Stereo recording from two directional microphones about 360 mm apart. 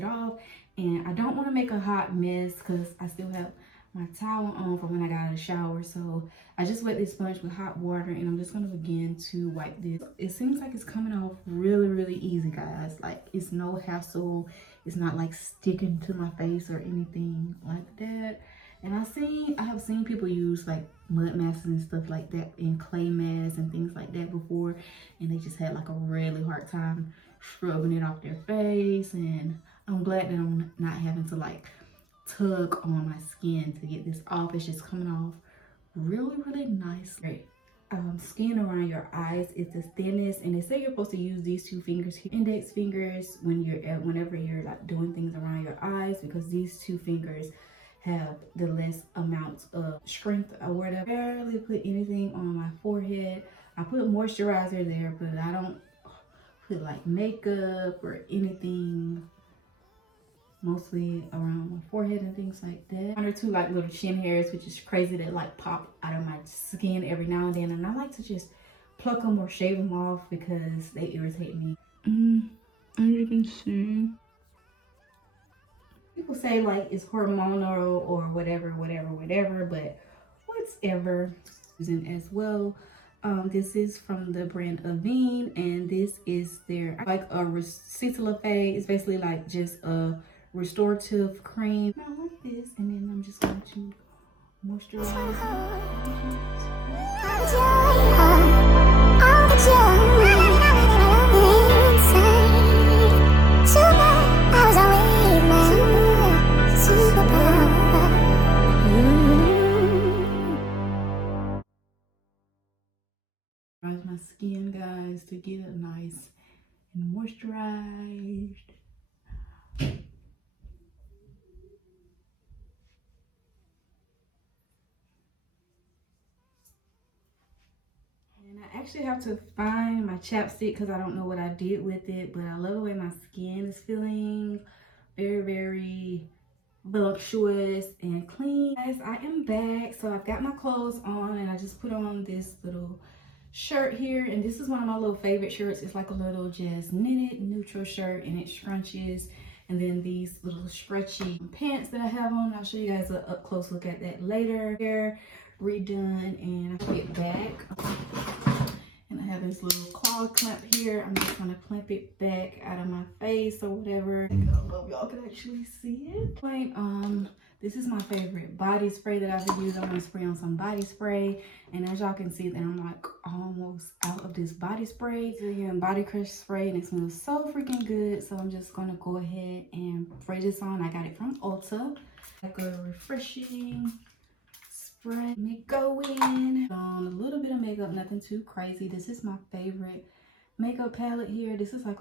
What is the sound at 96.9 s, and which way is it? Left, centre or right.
Music, centre.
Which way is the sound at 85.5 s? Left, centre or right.
Left.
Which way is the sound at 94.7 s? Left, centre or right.
Centre.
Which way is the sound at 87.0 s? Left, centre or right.
Left.